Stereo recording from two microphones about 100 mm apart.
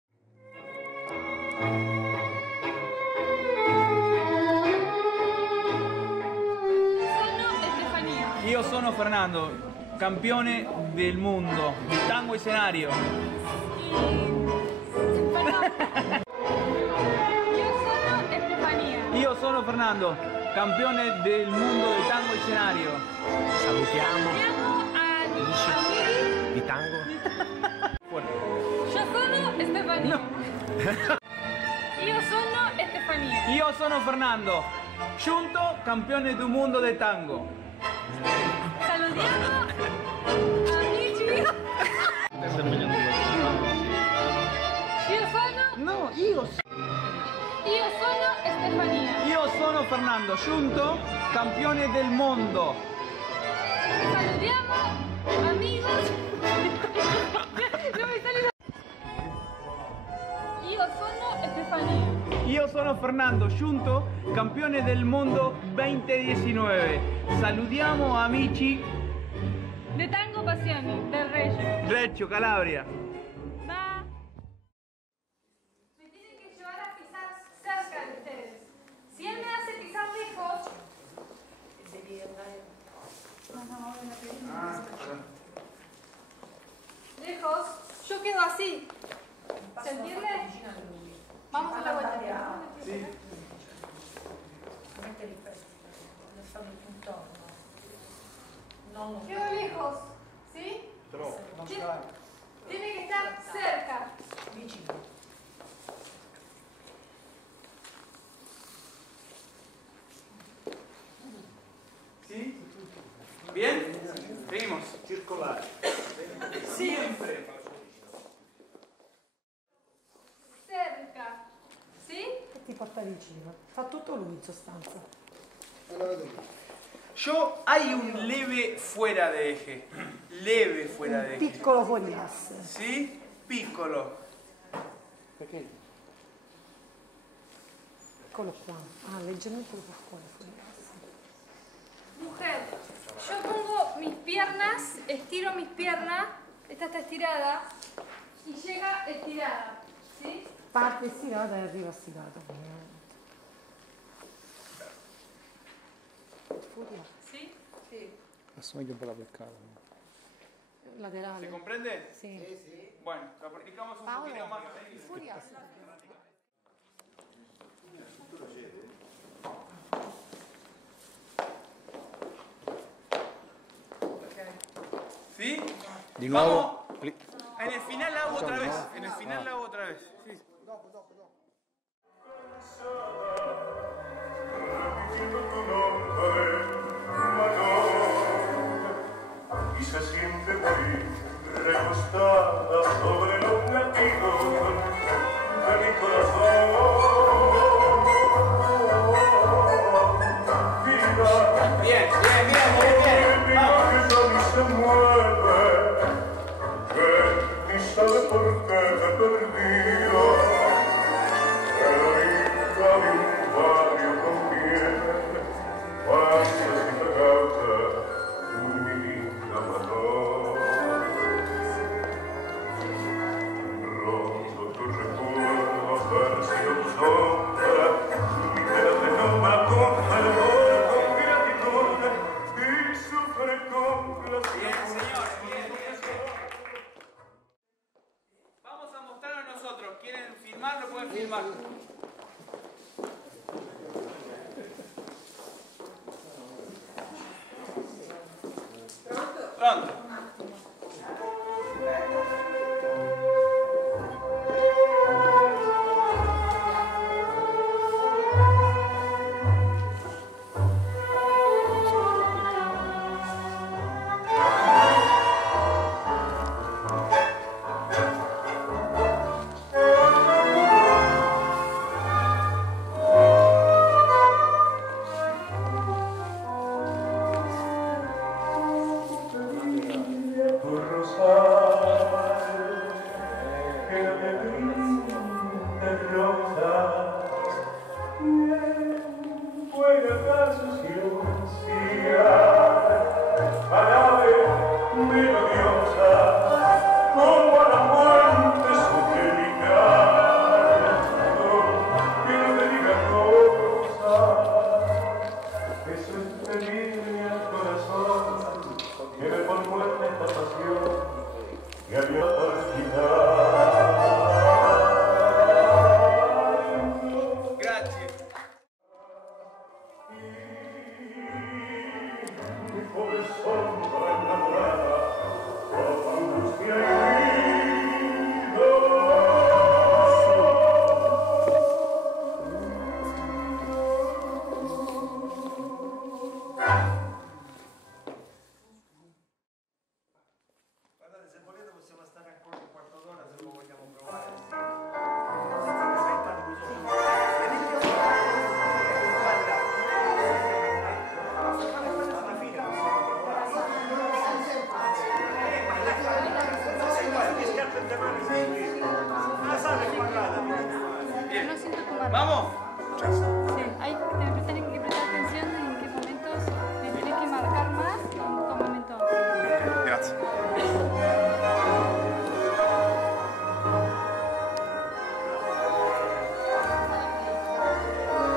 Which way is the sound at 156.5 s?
10° left (ahead or behind).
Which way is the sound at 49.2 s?
35° left (ahead or behind).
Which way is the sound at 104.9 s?
10° left (ahead or behind).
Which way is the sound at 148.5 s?
40° right (ahead or behind).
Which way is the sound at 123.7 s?
45° right (ahead or behind).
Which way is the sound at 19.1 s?
25° left (ahead or behind).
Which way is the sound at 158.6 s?
5° right (ahead or behind).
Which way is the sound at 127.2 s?
15° left (ahead or behind).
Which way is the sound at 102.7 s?
5° left (ahead or behind).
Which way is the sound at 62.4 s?
15° left (ahead or behind).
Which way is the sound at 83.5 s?
10° right (ahead or behind).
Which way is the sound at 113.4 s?
20° left (ahead or behind).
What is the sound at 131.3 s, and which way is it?
Speech, 40° right (ahead or behind).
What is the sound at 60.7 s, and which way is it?
Music, 50° left (ahead or behind).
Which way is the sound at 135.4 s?
50° left (ahead or behind).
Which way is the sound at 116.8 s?
20° right (ahead or behind).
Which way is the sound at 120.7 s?
10° left (ahead or behind).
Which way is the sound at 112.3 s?
5° left (ahead or behind).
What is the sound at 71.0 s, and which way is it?
Music, 50° left (ahead or behind).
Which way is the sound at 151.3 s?
60° right (ahead or behind).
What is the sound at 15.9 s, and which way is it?
Speech, 5° right (ahead or behind).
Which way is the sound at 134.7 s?
20° right (ahead or behind).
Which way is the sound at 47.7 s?
50° left (ahead or behind).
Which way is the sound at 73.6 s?
50° left (ahead or behind).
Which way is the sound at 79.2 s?
15° right (ahead or behind).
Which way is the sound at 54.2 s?
60° left (ahead or behind).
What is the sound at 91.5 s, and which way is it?
A woman's voice, 5° left (ahead or behind).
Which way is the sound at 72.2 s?
25° left (ahead or behind).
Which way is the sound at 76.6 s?
5° left (ahead or behind).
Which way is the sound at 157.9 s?
20° right (ahead or behind).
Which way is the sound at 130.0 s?
5° right (ahead or behind).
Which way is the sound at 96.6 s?
10° right (ahead or behind).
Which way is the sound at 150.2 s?
30° right (ahead or behind).